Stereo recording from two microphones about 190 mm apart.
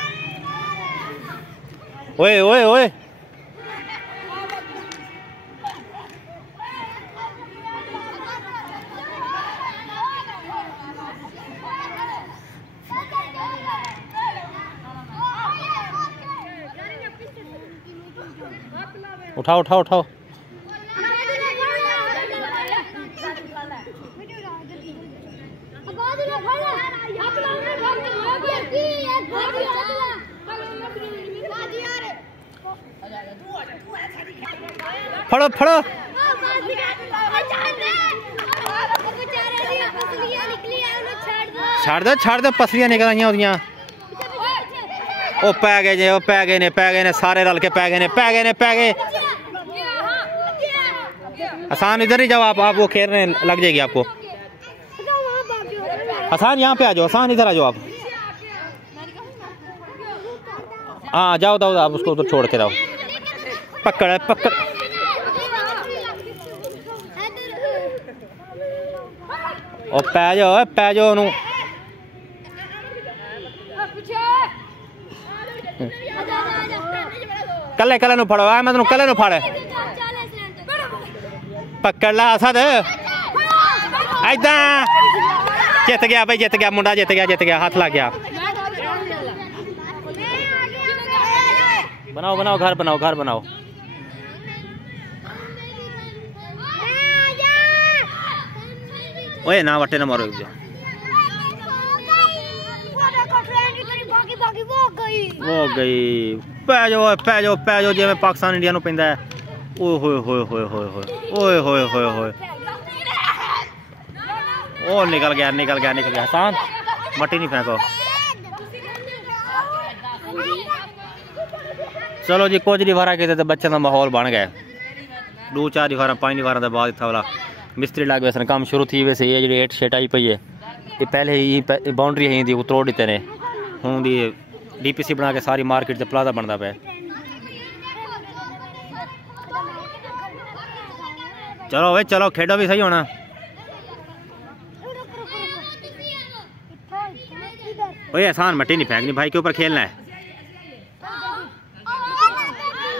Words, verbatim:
Oi, oi, oi. उठाओ उठाओ उठाओ। फड़ो फड़ो। छाड़ दो छाड़ दो पसलियां निकल आइयां ओदियां। ओ पै गए जे, ओ पै गए ने, पै गए ने, सारे रल के पै गए ने, पै गए ने, पै गए। हसन इधर ही जाओ, आप आप वो खेल रहे हैं, लग जाएगी आपको। हसन यहाँ पे आ जाओ, हसन इधर आ जाओ आप। हाँ जाओ जाओ, आप उसको उधर छोड़ के जाओ। पकड़ पकड़। ओ पै जाओ पै जाओ ओनू। कल्ले कल्ले नू फड़ो, अहमद नू कल्ले नू फड़। पकड़ ला असद। ऐदा जित गया भाई, जित गया मुंडा, जित गया जित गया, हाथ लग गया। बनाओ बनाओ घर बनाओ, घर बनाओ। ओए ना वटे ना मारो एक जो। वो गई। पै जाओ पै जाओ पै जाओ, जिवें पाकिस्तान इंडिया नू पैंदा है। ओए होए होए होए होए होए होए होए होए। ओ निकल गया निकल गया निकल गया। हसन मट्टी नहीं फेंको। चलो जी, कुछ दीवारा किते ते बच्चों का माहौल बन गया। दो चार दीवारा पांच दीवारा के बाद इतना वाला मिस्त्री लग गए सन, काम शुरू थी। वैसे ये जी एट शेट आई पई है, ये पहले ही बाउंड्री ही थी, उतरोड़ दिते ने। हूँ दी डी पी सी बना के सारी मार्केट से प्लाजा बनता पे। चलो भाई चलो, खेडो भी सही होना। ओए आसान मट्टी नहीं फेंकनी भाई, के ऊपर खेलना है।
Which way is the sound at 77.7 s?
10° right (ahead or behind).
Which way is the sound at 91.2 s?
35° left (ahead or behind).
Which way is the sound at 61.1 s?
5° left (ahead or behind).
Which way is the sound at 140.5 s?
Centre (ahead or behind).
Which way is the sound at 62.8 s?
25° right (ahead or behind).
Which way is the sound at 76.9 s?
55° left (ahead or behind).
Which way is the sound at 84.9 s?
10° left (ahead or behind).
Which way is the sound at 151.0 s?
5° right (ahead or behind).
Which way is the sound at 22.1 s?
35° right (ahead or behind).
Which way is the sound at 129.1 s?
20° right (ahead or behind).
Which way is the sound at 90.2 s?
35° left (ahead or behind).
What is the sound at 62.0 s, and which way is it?
Speech, 20° left (ahead or behind).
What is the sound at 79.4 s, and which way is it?
Chatter, 20° right (ahead or behind).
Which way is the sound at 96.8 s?
50° left (ahead or behind).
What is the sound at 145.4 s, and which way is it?
Children playing, 20° right (ahead or behind).